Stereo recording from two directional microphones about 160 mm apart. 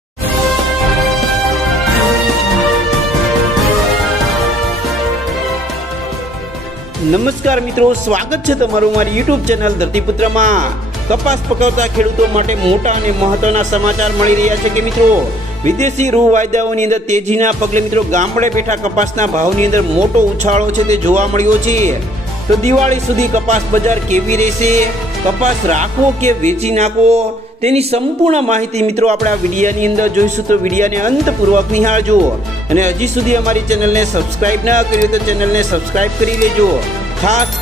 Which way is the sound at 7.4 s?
50° right (ahead or behind).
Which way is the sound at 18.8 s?
50° right (ahead or behind).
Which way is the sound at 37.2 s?
45° right (ahead or behind).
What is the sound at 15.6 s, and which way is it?
Speech, 45° right (ahead or behind).